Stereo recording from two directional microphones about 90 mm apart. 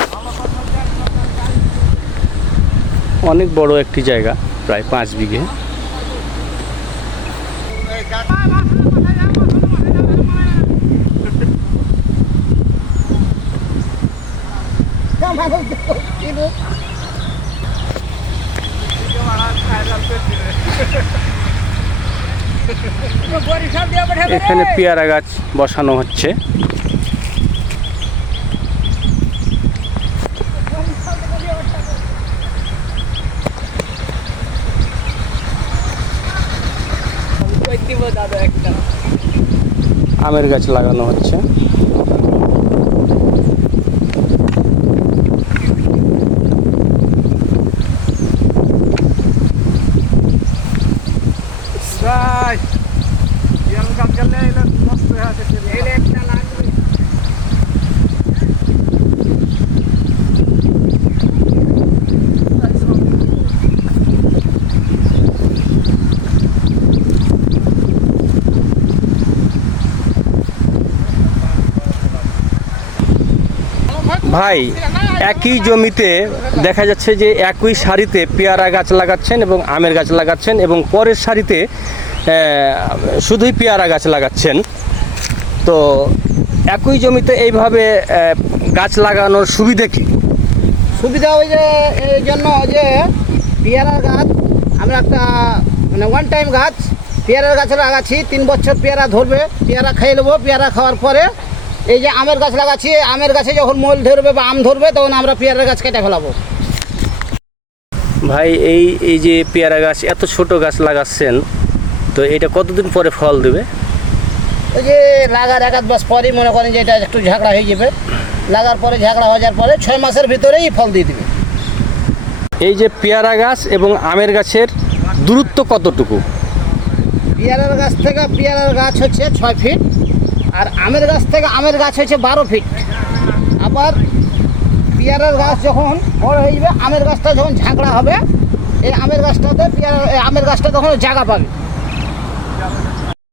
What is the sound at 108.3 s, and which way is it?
Speech, 80° right.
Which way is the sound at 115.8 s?
70° right (ahead or behind).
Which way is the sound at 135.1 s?
35° right (ahead or behind).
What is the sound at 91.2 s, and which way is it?
Speech, 50° right (ahead or behind).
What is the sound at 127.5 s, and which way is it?
Speech, 40° right (ahead or behind).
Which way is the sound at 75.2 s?
35° right (ahead or behind).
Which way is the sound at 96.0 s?
45° right (ahead or behind).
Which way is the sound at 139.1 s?
45° right (ahead or behind).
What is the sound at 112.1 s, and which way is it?
Speech, 90° right.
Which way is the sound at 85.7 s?
40° right (ahead or behind).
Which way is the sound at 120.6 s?
60° right (ahead or behind).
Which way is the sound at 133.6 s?
45° right (ahead or behind).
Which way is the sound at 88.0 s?
25° right (ahead or behind).